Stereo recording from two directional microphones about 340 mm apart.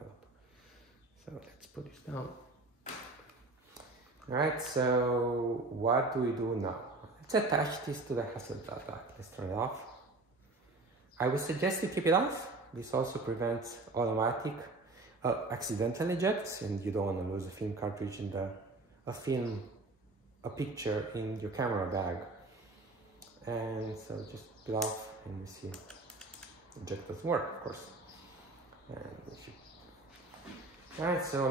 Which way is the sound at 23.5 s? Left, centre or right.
Centre.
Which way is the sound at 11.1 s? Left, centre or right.
Centre.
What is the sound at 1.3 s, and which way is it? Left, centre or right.
Speech, centre.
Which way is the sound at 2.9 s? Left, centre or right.
Left.